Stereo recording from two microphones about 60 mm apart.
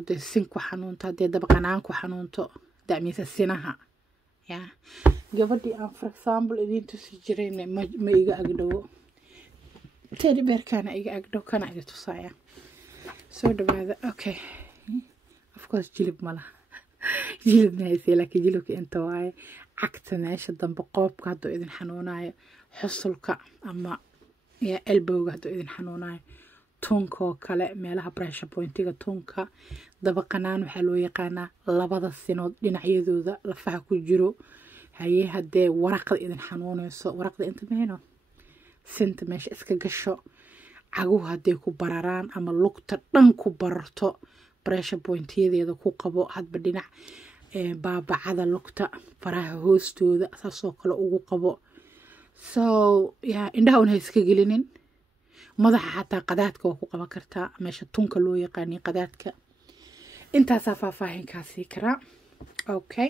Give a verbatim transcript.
de sinku xanuunto hadee dabaqanaan ku xanuunto dacmiisa sinaha ya gabadhii aan for example idin tusi jireen ma iga agdhow teddy bear kana iga agdhow kana iga tusaya soo dhawaada okay of course jilib mala jilib naysay laakiin jilibka inta waay cagta meesha dambe qoobka haduu idin xanuunayo xusulka ama ya elbowga haduu idin xanuunayo tunko kale meelaha pressure pointiga tunka dabaqanaan waxa loo yaqaanaa labada sinood dhinacyadooda lafaha ku jiro haye hadee waraqad idin xanuunayso waraqada inta meeno sinta meesha iska gasho caguhu hadee ku bararaan ama lugta dhan ku bararto pressure pointiyadeeda ku qabo hadba dhinac ee baabacada lugta faraha hoostooda asoo kale ugu qabo so ya indhaha una iska gelinin madaxa xataa qadaadka oo ku qaban kartaa meesha tunka loo yaqaan qadaadka intaas faahfaahin kaasi kara okay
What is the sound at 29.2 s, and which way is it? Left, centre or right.
Speech, centre.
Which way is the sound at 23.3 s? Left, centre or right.
Centre.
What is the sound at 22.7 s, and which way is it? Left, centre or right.
Speech, centre.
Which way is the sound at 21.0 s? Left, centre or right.
Right.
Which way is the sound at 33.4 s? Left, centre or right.
Centre.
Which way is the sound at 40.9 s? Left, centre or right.
Centre.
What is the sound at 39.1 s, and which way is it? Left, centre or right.
Speech, right.